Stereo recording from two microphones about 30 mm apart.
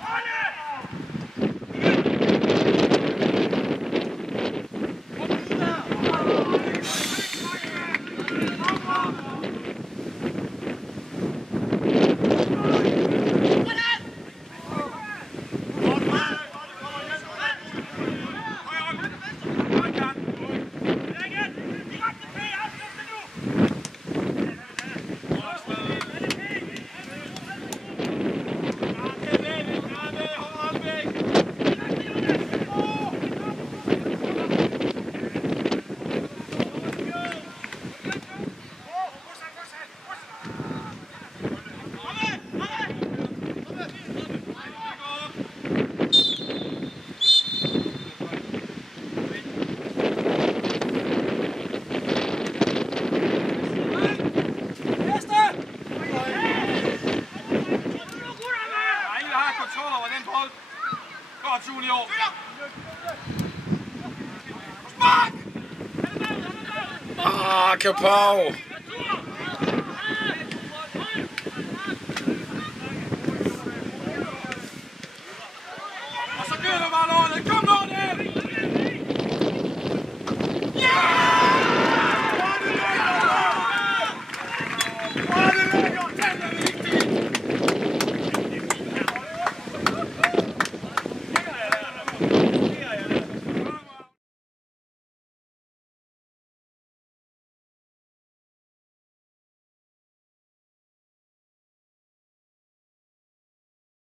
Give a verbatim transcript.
Julio! Ah, che pau!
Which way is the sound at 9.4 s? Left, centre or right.
Centre.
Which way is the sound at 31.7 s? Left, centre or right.
Centre.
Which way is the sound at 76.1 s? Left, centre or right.
Centre.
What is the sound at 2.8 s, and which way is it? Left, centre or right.
Wind noise, centre.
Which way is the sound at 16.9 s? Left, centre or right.
Centre.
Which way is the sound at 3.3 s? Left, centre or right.
Centre.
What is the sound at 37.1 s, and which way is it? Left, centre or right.
Run, centre.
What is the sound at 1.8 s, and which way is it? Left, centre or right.
Wind noise, centre.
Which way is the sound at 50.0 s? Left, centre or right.
Centre.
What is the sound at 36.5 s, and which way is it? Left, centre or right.
Boat, centre.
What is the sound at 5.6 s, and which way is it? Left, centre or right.
Wind noise, centre.